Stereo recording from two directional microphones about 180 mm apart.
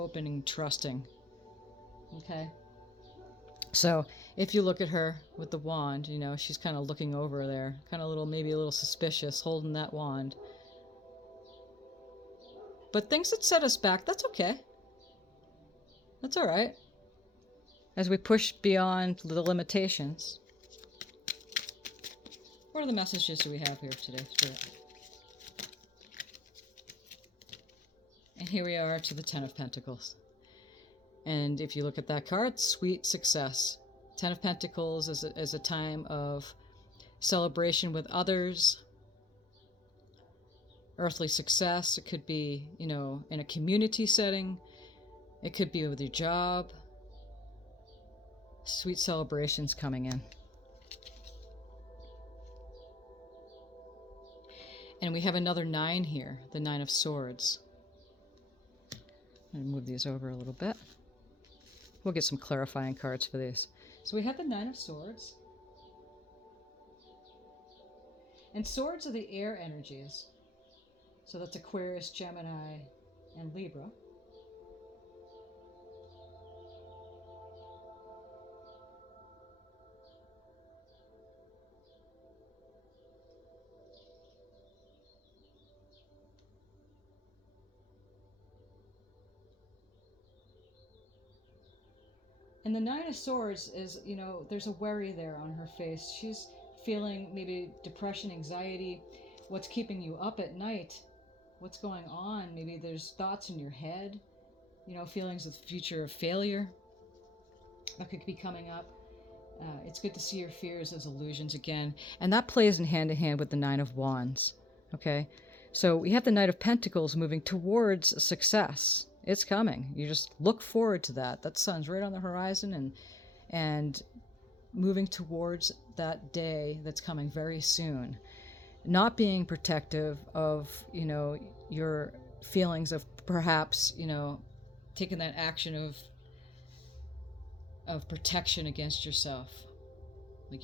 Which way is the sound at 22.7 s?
30° left (ahead or behind).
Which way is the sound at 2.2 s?
35° left (ahead or behind).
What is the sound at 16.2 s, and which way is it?
Speech, 20° left (ahead or behind).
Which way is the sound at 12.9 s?
20° left (ahead or behind).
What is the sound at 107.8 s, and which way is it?
Speech, 35° left (ahead or behind).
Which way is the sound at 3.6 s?
10° left (ahead or behind).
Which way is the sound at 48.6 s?
25° left (ahead or behind).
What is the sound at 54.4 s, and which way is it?
Speech, 35° left (ahead or behind).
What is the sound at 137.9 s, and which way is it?
Speech, 25° left (ahead or behind).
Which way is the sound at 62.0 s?
5° left (ahead or behind).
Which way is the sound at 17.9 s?
5° left (ahead or behind).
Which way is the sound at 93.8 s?
35° left (ahead or behind).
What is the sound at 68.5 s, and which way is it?
Speech, 35° left (ahead or behind).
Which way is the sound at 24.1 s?
45° left (ahead or behind).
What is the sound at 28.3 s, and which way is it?
Speech, 40° left (ahead or behind).